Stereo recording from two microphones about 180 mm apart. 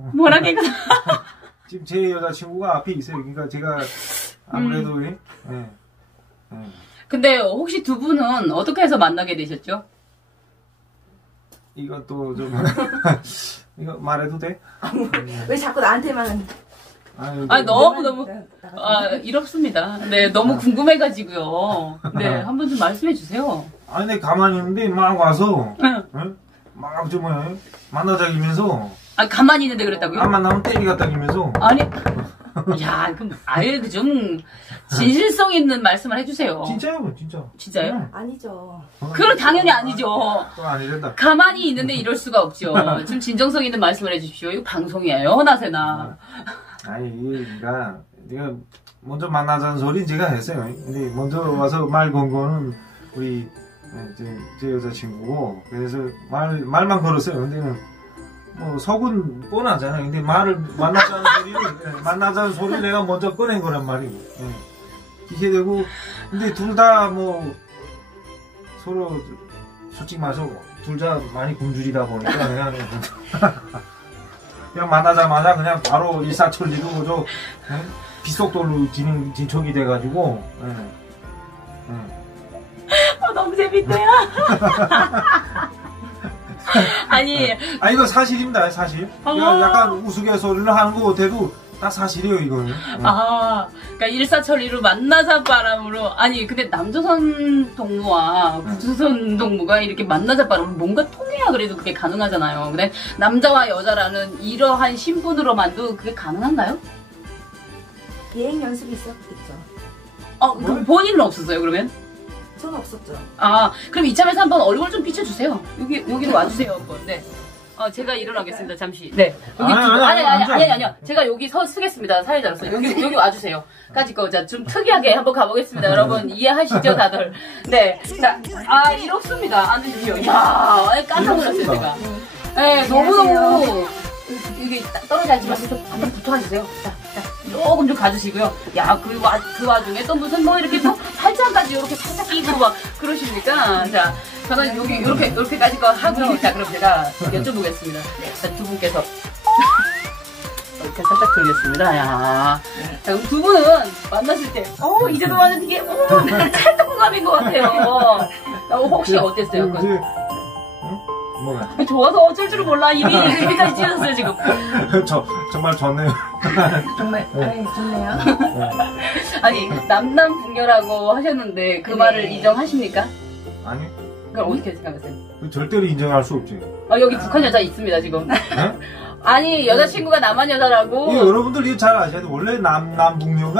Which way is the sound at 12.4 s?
20° right (ahead or behind).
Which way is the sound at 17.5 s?
5° left (ahead or behind).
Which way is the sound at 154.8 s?
15° left (ahead or behind).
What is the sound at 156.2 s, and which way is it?
Speech, centre (ahead or behind).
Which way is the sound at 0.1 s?
Centre (ahead or behind).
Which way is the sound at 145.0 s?
15° left (ahead or behind).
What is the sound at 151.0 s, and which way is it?
Speech, centre (ahead or behind).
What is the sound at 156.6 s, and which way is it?
A woman's voice, 10° left (ahead or behind).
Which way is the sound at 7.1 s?
5° left (ahead or behind).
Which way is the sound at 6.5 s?
20° right (ahead or behind).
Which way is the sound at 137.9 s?
15° left (ahead or behind).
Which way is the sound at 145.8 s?
Centre (ahead or behind).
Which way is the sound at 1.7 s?
20° right (ahead or behind).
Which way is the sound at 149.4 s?
Centre (ahead or behind).